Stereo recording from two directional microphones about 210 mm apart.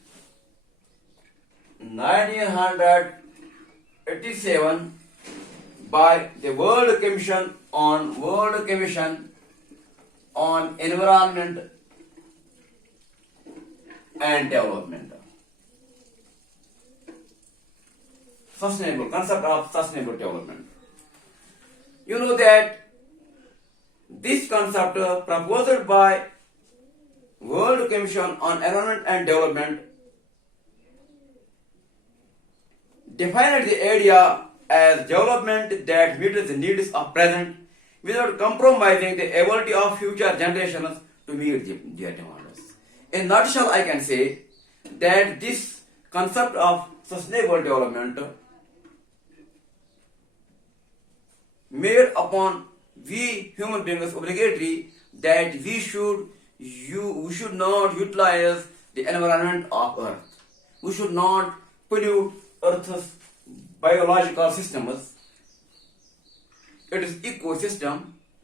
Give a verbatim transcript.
nineteen eighty-seven by the World Commission on World Commission on Environment and Development. Sustainable, concept of sustainable development. You know that this concept uh, proposed by World Commission on Environment and Development defined the area as development that meets the needs of present without compromising the ability of future generations to meet their demands. In a nutshell, I can say that this concept of sustainable development made upon we human beings obligatory that we should you we should not utilize the environment of earth. We should not pollute earth's biological systems, its ecosystem,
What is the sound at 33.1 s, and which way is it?
A man's voice, 20° left (ahead or behind).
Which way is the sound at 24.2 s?
10° left (ahead or behind).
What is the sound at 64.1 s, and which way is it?
A man's voice, 15° left (ahead or behind).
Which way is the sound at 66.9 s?
Centre (ahead or behind).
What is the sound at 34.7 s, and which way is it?
A man's voice, 5° left (ahead or behind).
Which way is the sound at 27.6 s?
20° left (ahead or behind).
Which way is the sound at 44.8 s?
45° right (ahead or behind).